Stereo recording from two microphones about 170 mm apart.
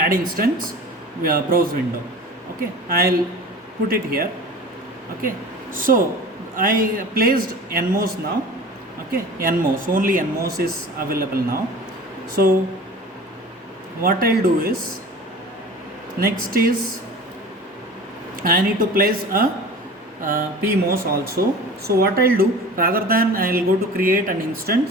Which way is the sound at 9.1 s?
55° right (ahead or behind).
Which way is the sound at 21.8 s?
65° right (ahead or behind).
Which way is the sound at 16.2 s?
60° right (ahead or behind).